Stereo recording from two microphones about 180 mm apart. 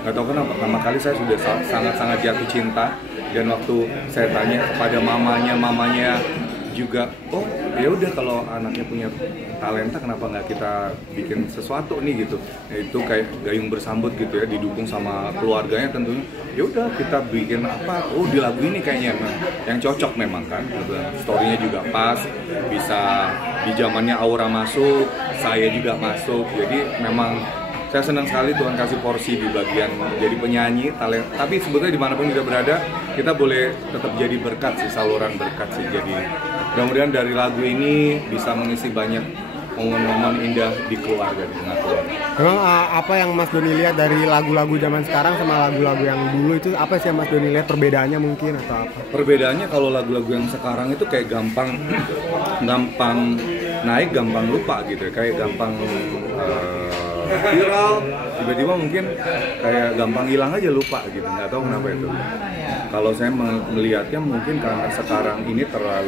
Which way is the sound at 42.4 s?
30° left (ahead or behind).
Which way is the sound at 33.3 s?
10° right (ahead or behind).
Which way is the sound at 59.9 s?
15° right (ahead or behind).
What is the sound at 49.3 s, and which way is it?
A man's voice, 5° right (ahead or behind).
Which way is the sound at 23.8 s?
5° right (ahead or behind).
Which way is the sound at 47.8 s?
40° left (ahead or behind).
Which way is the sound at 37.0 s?
10° right (ahead or behind).